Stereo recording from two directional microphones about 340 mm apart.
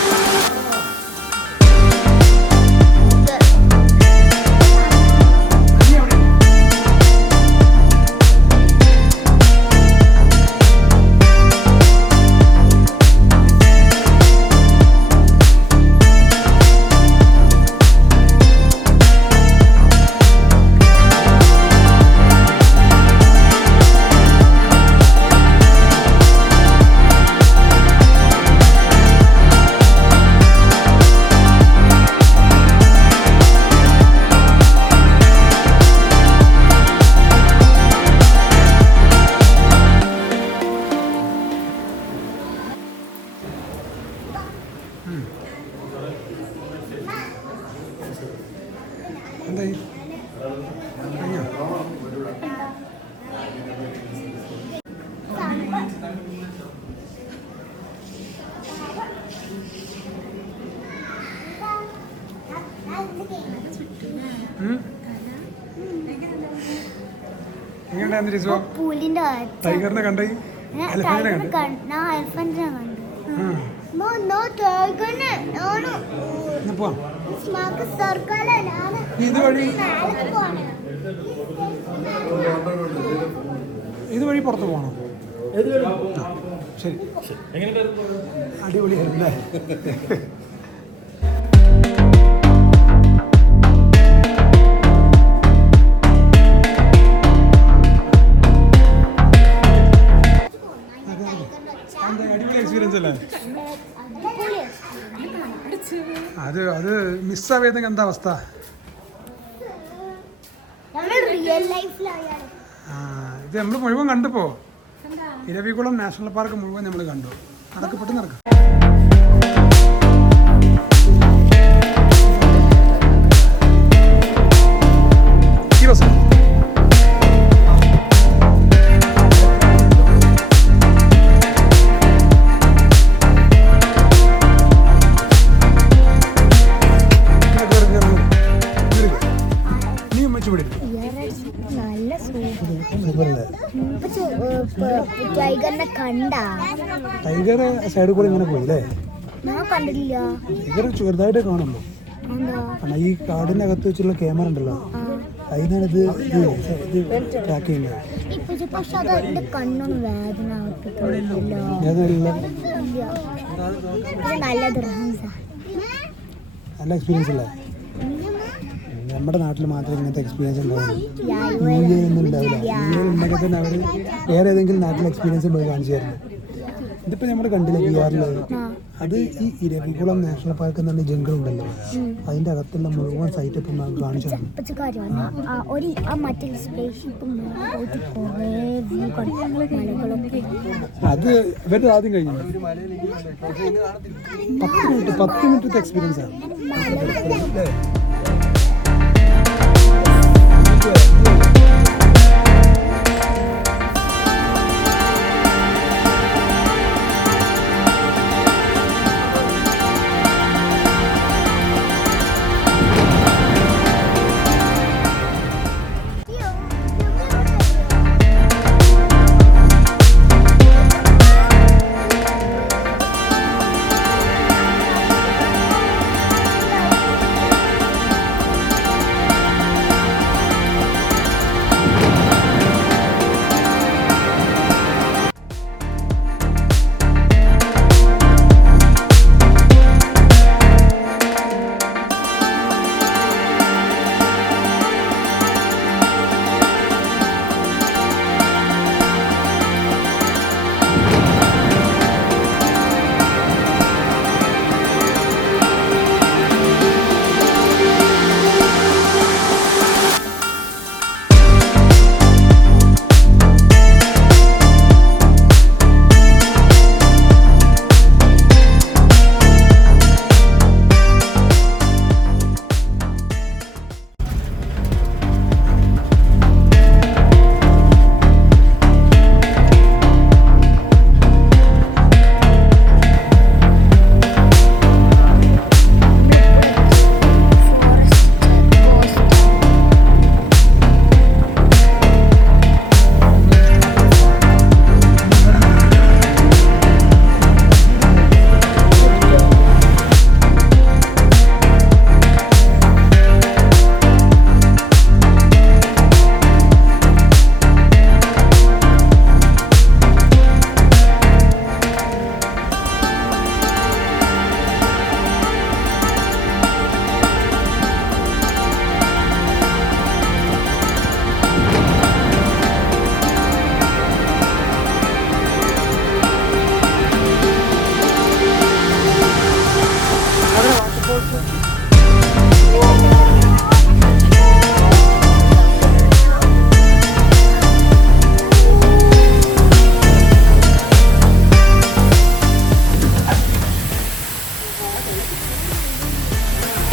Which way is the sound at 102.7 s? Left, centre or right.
Centre.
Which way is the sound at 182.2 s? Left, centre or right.
Centre.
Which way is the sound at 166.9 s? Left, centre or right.
Centre.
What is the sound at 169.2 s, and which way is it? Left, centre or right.
Speech, centre.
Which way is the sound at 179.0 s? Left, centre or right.
Centre.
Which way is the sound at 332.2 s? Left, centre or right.
Centre.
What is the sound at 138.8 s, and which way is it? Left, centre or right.
Music, centre.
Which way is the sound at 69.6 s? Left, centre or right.
Centre.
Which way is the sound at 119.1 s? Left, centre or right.
Centre.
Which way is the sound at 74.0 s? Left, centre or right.
Centre.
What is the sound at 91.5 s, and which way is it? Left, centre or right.
Music, centre.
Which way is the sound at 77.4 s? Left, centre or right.
Centre.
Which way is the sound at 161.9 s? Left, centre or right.
Centre.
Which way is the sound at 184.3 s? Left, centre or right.
Centre.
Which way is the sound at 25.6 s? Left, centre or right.
Centre.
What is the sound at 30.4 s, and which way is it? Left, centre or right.
Music, centre.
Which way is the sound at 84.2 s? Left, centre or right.
Centre.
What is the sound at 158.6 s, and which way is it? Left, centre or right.
A woman's voice, centre.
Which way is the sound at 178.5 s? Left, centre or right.
Centre.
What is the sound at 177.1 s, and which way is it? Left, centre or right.
Speech, centre.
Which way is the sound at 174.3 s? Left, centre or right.
Centre.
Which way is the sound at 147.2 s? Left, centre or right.
Centre.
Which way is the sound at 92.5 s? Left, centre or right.
Centre.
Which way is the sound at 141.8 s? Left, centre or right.
Centre.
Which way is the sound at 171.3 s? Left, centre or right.
Centre.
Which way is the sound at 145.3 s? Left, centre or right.
Centre.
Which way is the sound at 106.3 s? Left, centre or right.
Centre.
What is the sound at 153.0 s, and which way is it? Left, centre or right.
Speech, centre.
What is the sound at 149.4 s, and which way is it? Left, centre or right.
A woman's voice, centre.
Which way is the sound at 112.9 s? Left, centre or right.
Centre.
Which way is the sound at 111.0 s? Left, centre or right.
Centre.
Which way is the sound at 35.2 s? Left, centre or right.
Centre.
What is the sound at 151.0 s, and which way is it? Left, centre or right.
Speech, centre.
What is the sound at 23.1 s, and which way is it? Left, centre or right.
Music, centre.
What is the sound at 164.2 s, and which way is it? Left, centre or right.
A woman's voice, centre.